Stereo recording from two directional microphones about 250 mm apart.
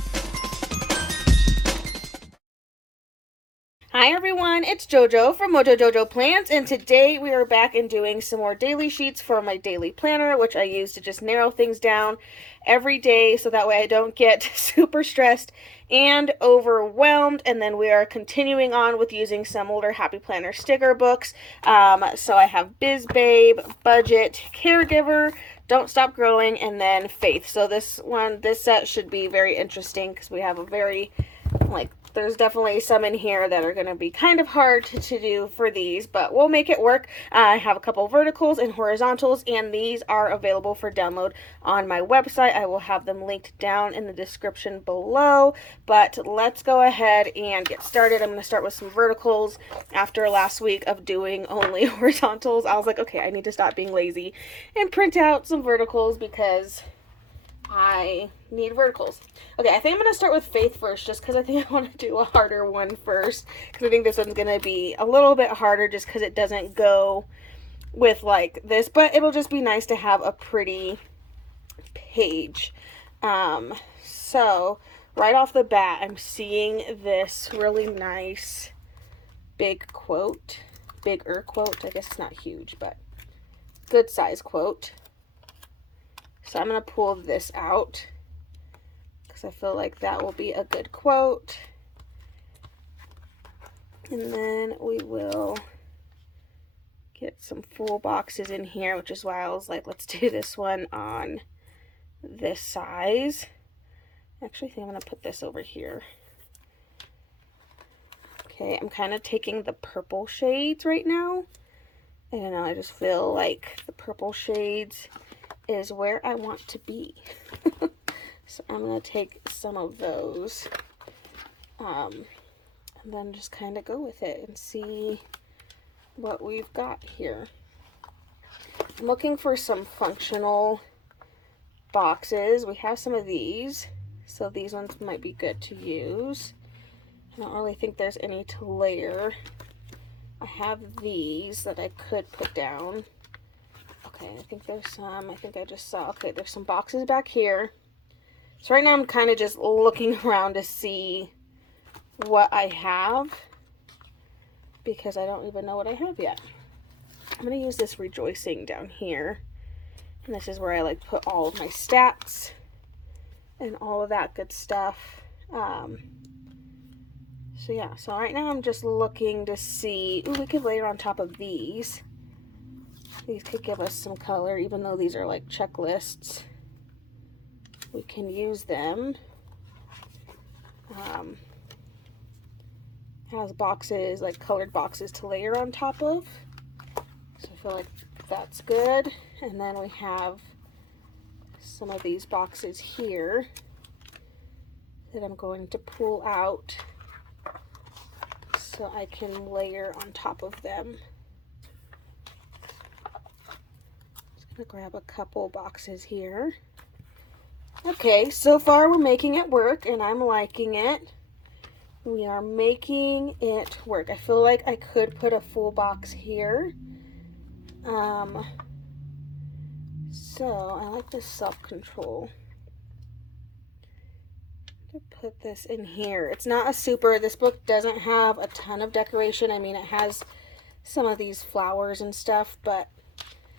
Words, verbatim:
Hi everyone, it's JoJo from Mojo Jojo Plants, and today we are back and doing some more daily sheets for my daily planner, which I use to just narrow things down every day so that way I don't get super stressed and overwhelmed. And then we are continuing on with using some older Happy Planner sticker books. Um, so I have Biz Babe, Budget, Caregiver, Don't Stop Growing, and then Faith. So this one, this set should be very interesting because we have a very, like, there's definitely some in here that are going to be kind of hard to, to do for these, but we'll make it work. Uh, I have a couple verticals and horizontals, and these are available for download on my website. I will have them linked down in the description below, but let's go ahead and get started. I'm going to start with some verticals. After last week of doing only horizontals, I was like, okay, I need to stop being lazy and print out some verticals because I need verticals. Okay, I think I'm going to start with Faith first, just because I think I want to do a harder one first, because I think this one's going to be a little bit harder just because it doesn't go with like this, but it'll just be nice to have a pretty page. Um, so right off the bat, I'm seeing this really nice big quote, bigger quote. I guess it's not huge, but good size quote. So I'm going to pull this out because I feel like that will be a good quote. And then we will get some full boxes in here, which is why I was like, let's do this one on this size. Actually, I think I'm going to put this over here. Okay, I'm kind of taking the purple shades right now. I don't know, I just feel like the purple shades is where I want to be. So I'm going to take some of those um, and then just kind of go with it and see what we've got here. I'm looking for some functional boxes. We have some of these, so these ones might be good to use. I don't really think there's any to layer. I have these that I could put down. Okay, I think there's some, I think I just saw, okay, there's some boxes back here. So right now I'm kind of just looking around to see what I have, because I don't even know what I have yet. I'm going to use this Rejoicing down here. And this is where I like put all of my stats and all of that good stuff. Um, so yeah, so right now I'm just looking to see, ooh, we could layer on top of these. These could give us some color, even though these are like checklists. We can use them um, as boxes, like colored boxes to layer on top of. So I feel like that's good. And then we have some of these boxes here that I'm going to pull out so I can layer on top of them. Grab a couple boxes here. Okay, so far we're making it work and I'm liking it. We are making it work. I feel like I could put a full box here. Um, so I like this self-control. To put this in here. It's not a super, this book doesn't have a ton of decoration. I mean, it has some of these flowers and stuff, but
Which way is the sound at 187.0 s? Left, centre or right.
Centre.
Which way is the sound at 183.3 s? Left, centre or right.
Centre.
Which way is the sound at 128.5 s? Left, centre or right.
Centre.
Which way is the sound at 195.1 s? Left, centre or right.
Centre.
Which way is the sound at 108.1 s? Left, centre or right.
Centre.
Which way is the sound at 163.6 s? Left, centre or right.
Centre.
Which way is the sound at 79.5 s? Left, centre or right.
Centre.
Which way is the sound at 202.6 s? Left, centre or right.
Left.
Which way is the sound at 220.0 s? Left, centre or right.
Centre.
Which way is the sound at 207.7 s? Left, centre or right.
Centre.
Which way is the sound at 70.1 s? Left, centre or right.
Centre.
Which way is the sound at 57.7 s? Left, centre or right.
Left.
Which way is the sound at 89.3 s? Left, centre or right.
Centre.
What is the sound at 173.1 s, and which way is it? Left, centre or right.
Speech, centre.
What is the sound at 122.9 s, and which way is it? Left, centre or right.
Speech, centre.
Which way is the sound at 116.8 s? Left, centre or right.
Centre.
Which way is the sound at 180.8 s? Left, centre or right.
Centre.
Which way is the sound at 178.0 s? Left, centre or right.
Centre.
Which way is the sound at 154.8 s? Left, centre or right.
Centre.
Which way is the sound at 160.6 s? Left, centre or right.
Centre.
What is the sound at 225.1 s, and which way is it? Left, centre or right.
A woman's voice, centre.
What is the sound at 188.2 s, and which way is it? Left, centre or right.
Speech, centre.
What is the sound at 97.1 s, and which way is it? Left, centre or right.
Speech, centre.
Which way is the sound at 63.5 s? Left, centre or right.
Centre.